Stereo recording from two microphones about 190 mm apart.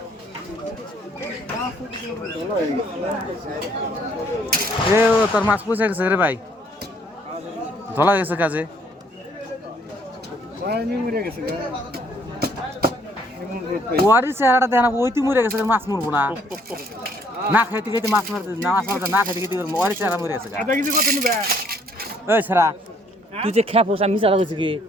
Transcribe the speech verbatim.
এ ও তোর মাছ পৌঁছে গেছে রে ভাই, ধলা গেছে কাজে। ওয়ারি চেহারাটা দেখ না, ওই তুই মরে গেছে, মাছ মরবো না। না খাইতে খাইতে মাছ মারতে না, মাছ মারতে না খাইতে খাইতে ওয়ারি চেহারা মরে গেছে। ওই ছাড়া তুই যে খেপোস, আমি মিশা লাগছে কি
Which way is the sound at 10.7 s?
55° right (ahead or behind).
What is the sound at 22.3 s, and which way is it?
Speech, 10° right (ahead or behind).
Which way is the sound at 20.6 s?
40° right (ahead or behind).